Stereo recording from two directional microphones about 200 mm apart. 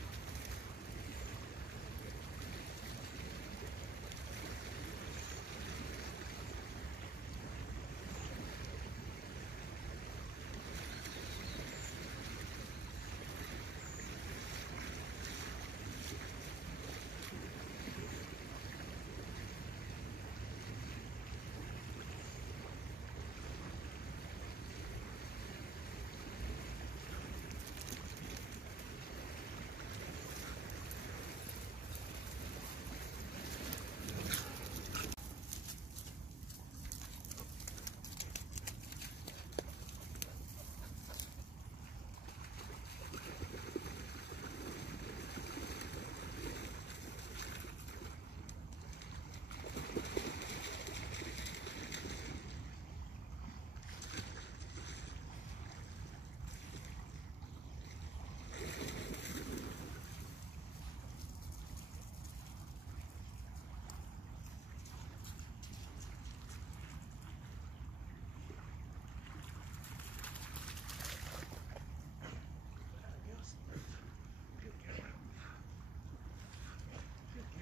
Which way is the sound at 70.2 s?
5° left (ahead or behind).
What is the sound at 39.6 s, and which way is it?
Clip-clop, 55° left (ahead or behind).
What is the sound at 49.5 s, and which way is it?
Boat, 55° left (ahead or behind).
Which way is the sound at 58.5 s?
60° left (ahead or behind).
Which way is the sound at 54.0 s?
60° left (ahead or behind).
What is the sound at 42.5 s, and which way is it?
Boat, 55° left (ahead or behind).